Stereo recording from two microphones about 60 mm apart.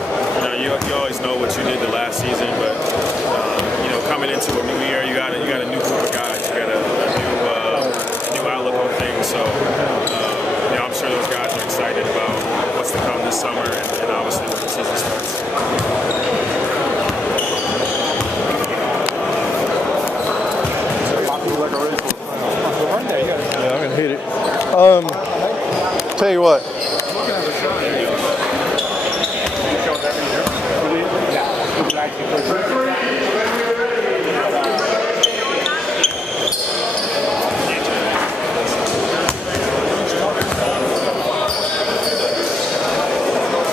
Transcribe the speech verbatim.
You know, you, you always know what you did the last season, but um, you know, coming into a new year, you got a, you got a new group of guys, you got a, a new uh, new outlook on things. So um, you know, I'm sure those guys are excited about what's to come this summer, and, and obviously when the season starts. Yeah, I'm gonna hit it. Um, tell you what.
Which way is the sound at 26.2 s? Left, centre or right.
Centre.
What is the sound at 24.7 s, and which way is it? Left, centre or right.
Speech, left.